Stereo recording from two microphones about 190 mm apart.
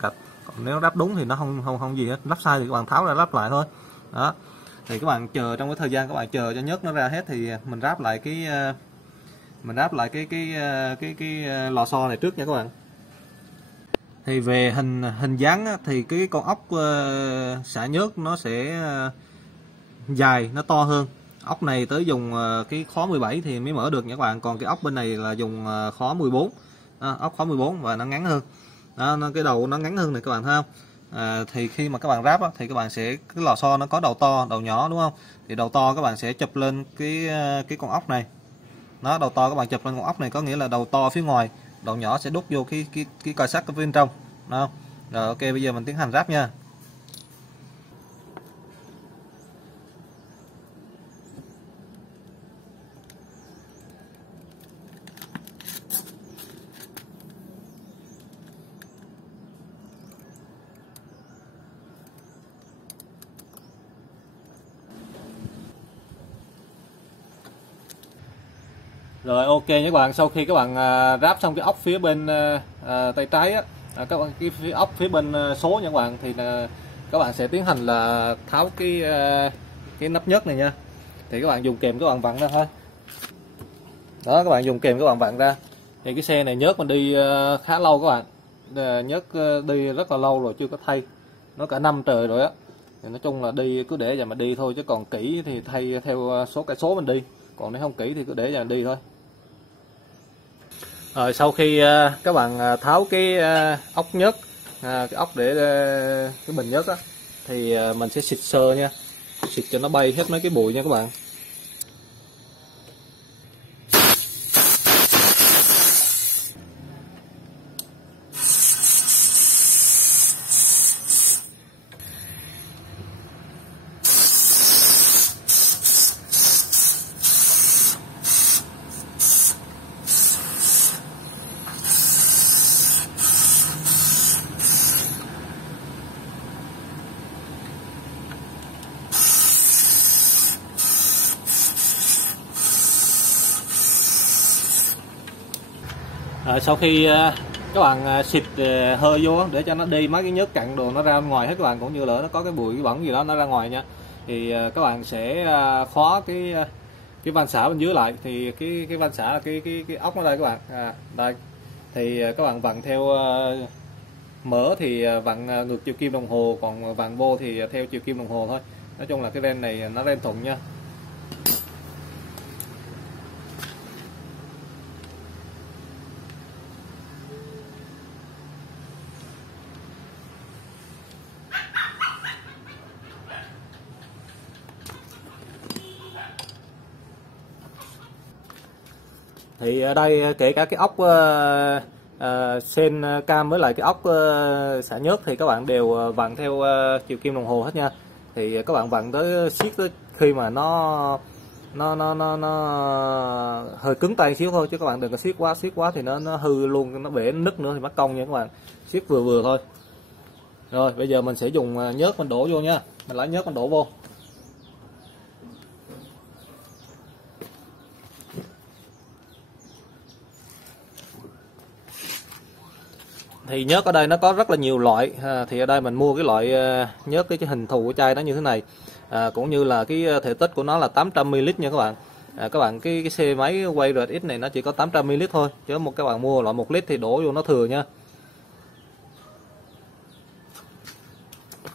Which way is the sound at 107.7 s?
35° right (ahead or behind).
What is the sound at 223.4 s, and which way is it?
Speech, 5° left (ahead or behind).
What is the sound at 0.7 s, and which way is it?
A man's voice, 15° right (ahead or behind).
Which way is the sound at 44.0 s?
Centre (ahead or behind).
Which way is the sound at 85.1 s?
15° left (ahead or behind).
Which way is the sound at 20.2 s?
10° right (ahead or behind).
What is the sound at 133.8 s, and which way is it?
Spray, 20° right (ahead or behind).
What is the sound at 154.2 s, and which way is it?
Speech, 40° left (ahead or behind).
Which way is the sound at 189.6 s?
20° left (ahead or behind).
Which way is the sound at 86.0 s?
35° left (ahead or behind).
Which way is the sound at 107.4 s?
15° right (ahead or behind).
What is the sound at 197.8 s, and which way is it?
Mantra, 15° left (ahead or behind).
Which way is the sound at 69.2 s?
25° left (ahead or behind).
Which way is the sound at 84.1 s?
20° right (ahead or behind).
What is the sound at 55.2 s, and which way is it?
Scissors, 65° left (ahead or behind).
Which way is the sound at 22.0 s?
Centre (ahead or behind).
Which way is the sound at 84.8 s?
Centre (ahead or behind).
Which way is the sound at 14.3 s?
10° right (ahead or behind).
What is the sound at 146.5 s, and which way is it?
Speech, 35° left (ahead or behind).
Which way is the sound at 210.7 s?
25° left (ahead or behind).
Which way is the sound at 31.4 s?
5° right (ahead or behind).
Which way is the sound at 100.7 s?
Centre (ahead or behind).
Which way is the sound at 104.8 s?
10° left (ahead or behind).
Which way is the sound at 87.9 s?
30° left (ahead or behind).